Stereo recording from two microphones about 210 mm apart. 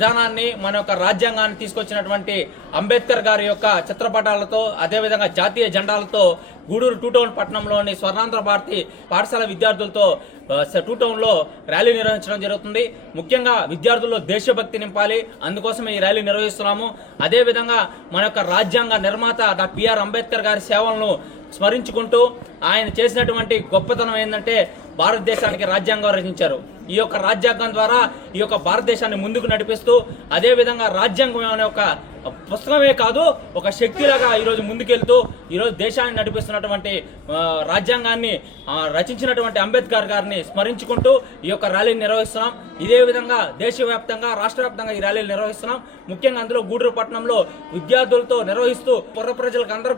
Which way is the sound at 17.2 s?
40° left (ahead or behind).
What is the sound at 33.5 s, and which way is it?
A man's voice, 40° left (ahead or behind).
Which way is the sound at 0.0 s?
40° left (ahead or behind).